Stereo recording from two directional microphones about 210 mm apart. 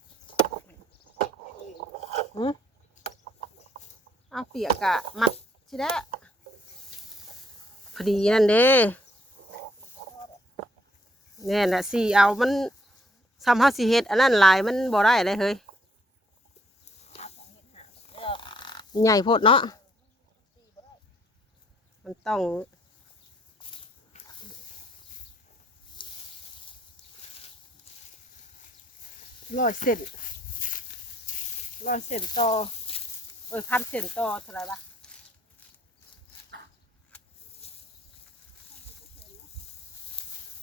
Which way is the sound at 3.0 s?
35° left (ahead or behind).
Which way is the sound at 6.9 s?
55° left (ahead or behind).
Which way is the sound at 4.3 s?
Centre (ahead or behind).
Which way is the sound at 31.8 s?
35° left (ahead or behind).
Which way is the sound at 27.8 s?
30° left (ahead or behind).